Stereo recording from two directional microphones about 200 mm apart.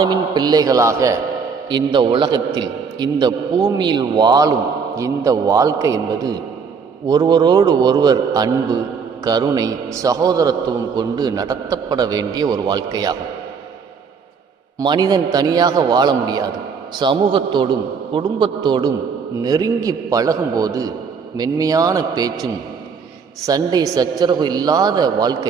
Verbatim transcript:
ஆதமின் பிள்ளைகளாக இந்த உலகத்தில் இந்த பூமியில் வாழும் இந்த வாழ்க்கை என்பது ஒருவரோடு ஒருவர் அன்பு, கருணை, சகோதரத்துவம் கொண்டு நடத்தப்பட வேண்டிய ஒரு வாழ்க்கையாகும். மனிதன் தனியாக வாழ முடியாது. சமூகத்தோடும் குடும்பத்தோடும் நெருங்கி பழகும்போது மென்மையான பேச்சும் சண்டை சச்சரவு இல்லாத வாழ்க்கை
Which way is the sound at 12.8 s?
20° right (ahead or behind).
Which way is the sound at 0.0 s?
20° right (ahead or behind).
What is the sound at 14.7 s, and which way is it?
A man's voice, 20° right (ahead or behind).